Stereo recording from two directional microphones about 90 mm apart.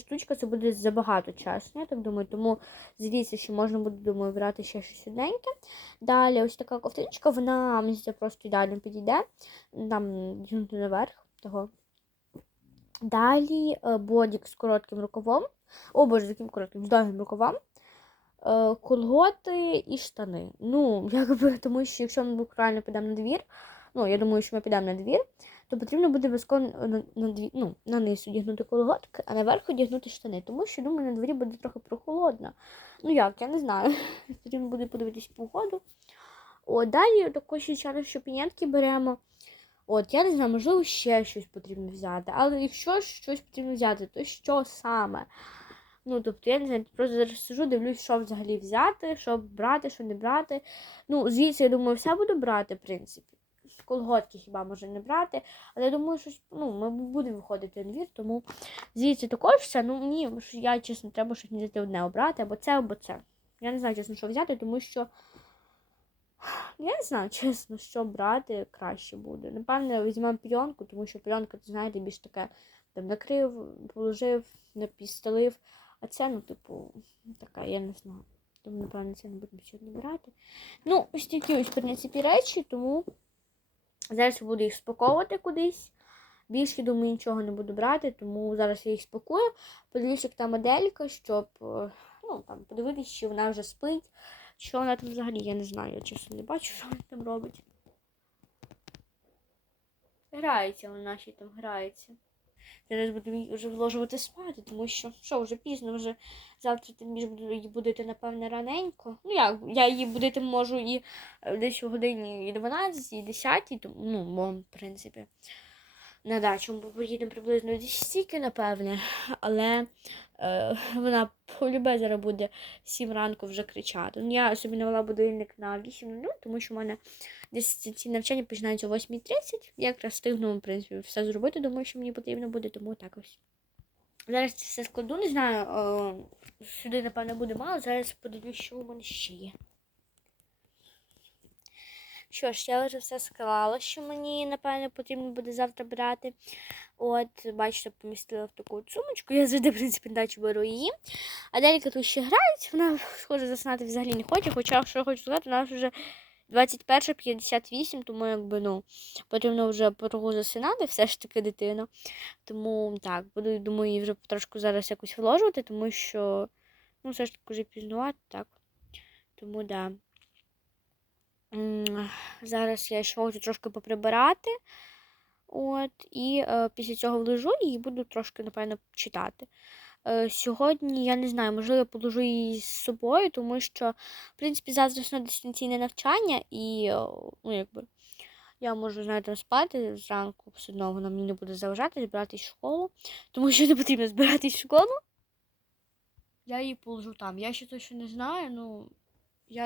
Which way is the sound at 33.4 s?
50° left (ahead or behind).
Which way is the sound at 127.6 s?
55° right (ahead or behind).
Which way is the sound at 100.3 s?
20° left (ahead or behind).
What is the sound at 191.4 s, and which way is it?
Speech, 30° right (ahead or behind).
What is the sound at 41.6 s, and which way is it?
A woman's voice, 35° left (ahead or behind).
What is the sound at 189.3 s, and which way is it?
Speech, 60° right (ahead or behind).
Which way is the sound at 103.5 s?
10° left (ahead or behind).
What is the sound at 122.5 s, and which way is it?
Speech, 90° right.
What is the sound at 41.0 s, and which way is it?
Speech, 25° left (ahead or behind).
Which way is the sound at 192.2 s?
45° right (ahead or behind).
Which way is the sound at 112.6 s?
45° right (ahead or behind).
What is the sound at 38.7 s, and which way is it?
A woman's voice, 45° left (ahead or behind).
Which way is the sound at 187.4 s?
70° right (ahead or behind).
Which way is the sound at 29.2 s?
50° left (ahead or behind).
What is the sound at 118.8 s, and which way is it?
Speech, 75° right (ahead or behind).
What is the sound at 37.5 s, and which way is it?
Speech, 20° left (ahead or behind).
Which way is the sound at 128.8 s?
65° right (ahead or behind).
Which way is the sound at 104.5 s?
90° right.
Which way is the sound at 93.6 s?
35° left (ahead or behind).